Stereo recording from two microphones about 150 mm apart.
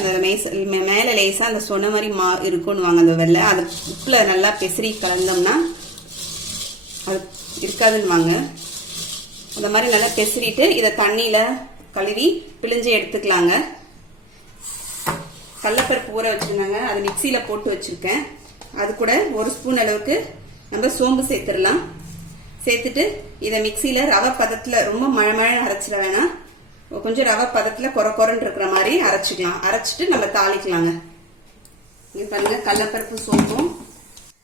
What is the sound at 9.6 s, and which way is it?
Speech, 40° right (ahead or behind).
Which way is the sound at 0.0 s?
40° right (ahead or behind).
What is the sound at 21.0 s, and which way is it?
A woman's voice, 55° right (ahead or behind).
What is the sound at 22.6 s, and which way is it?
A woman's voice, 65° right (ahead or behind).